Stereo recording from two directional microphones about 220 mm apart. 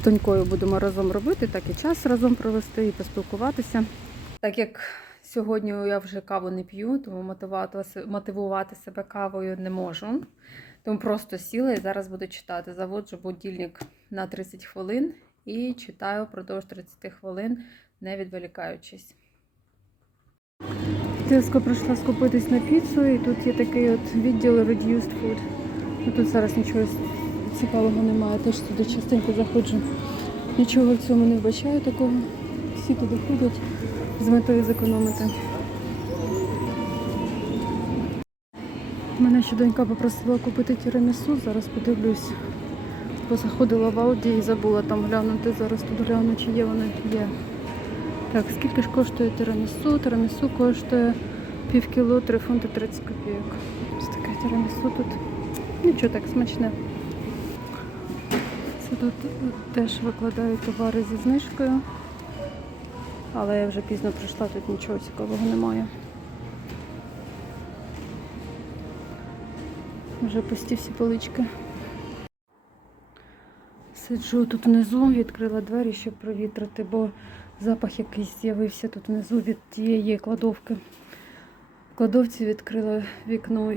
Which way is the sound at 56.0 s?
15° left (ahead or behind).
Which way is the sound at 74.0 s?
15° left (ahead or behind).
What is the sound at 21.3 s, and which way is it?
A woman's voice, 10° left (ahead or behind).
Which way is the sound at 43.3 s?
20° left (ahead or behind).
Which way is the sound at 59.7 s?
5° left (ahead or behind).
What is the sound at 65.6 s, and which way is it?
Speech, centre (ahead or behind).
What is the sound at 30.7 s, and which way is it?
A woman's voice, 20° left (ahead or behind).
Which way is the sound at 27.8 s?
25° left (ahead or behind).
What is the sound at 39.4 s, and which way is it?
A woman's voice, 10° left (ahead or behind).